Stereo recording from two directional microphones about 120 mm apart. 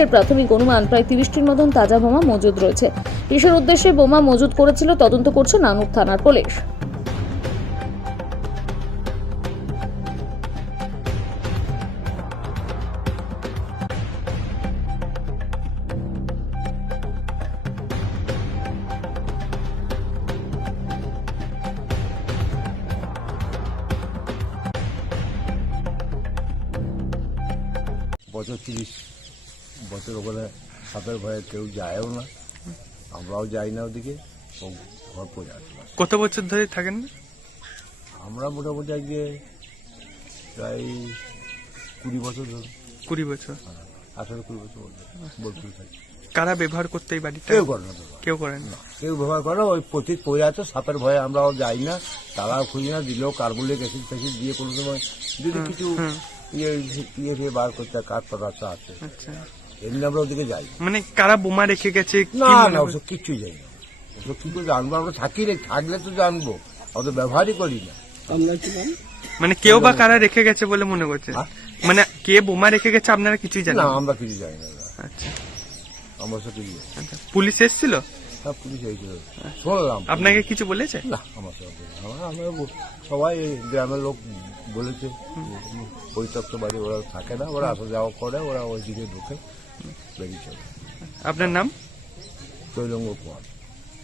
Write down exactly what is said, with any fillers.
প্রাথমিক অনুমান প্রায় তিরিশটির মতন তাজা বোমা মজুদ রয়েছে। কিসের উদ্দেশ্যে বোমা মজুদ করেছিল তদন্ত করছে নানুর থানার পুলিশ। বছর তিরিশ বছর ওখানে সাপের ভয়ে কেউ যায়ও না, আমরাও যাই না ওদিকে, ঘর পড়ে আসে। কত বছর ধরে থাকেন? আমরা মোটামুটি আজকে প্রায় কুড়ি বছর ধরে। কুড়ি বছর আঠারো কুড়ি বছর বলতে থাকি। কারা ব্যবহার করতে এই বাড়িটা? কেউ করে না, কেউ করেন না, কেউ ব্যবহার করে না। ওই পথিক পড়ে আছে সাপের ভয়ে, আমরাও যাই না, তারাও খুঁজি না। দিলেও কার্বলিক অ্যাসিড ফ্যাসিড দিয়ে কোনো সময় যদি কিছু ইয়ে ইয়ে বার করতে কাঠ পাতা আছে, এমনি আমরা ওদিকে যাই। মানে কারা বোমা রেখে গেছে? না না, ওসব কিচ্ছু যাই না। ওসব কি করে জানবো? আমরা থাকি না, থাকলে তো জানবো, অত ব্যবহারই করি না। মানে কেউ বা কারা রেখে গেছে বলে মনে করছে? মানে কে বোমা রেখে গেছে আপনারা কিছুই জানেন না? আমরা কিছু জানি না। আচ্ছা, আমরা সব কিছু জানি। পুলিশ এসেছিল? হ্যাঁ, পুলিশ এসেছিল, শুনলাম। আপনাকে কিছু বলেছে? না, আমার সবাই গ্রামের লোক বলেছে পরিত্যক্ত বাড়ি ওরা থাকে না, ওরা আসা যাওয়া করে, ওরা ওই দিকে ঢুকে বেরিয়ে চলে। আপনার নাম? কৈলঙ্গ কুমার।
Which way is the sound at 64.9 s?
15° left (ahead or behind).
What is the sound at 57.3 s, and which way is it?
Speech, 20° left (ahead or behind).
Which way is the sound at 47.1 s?
5° left (ahead or behind).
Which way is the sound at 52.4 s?
15° left (ahead or behind).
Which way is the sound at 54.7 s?
15° left (ahead or behind).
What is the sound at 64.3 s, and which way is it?
Speech, 5° right (ahead or behind).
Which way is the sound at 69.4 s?
5° left (ahead or behind).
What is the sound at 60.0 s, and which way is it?
Speech, 20° left (ahead or behind).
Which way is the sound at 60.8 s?
5° left (ahead or behind).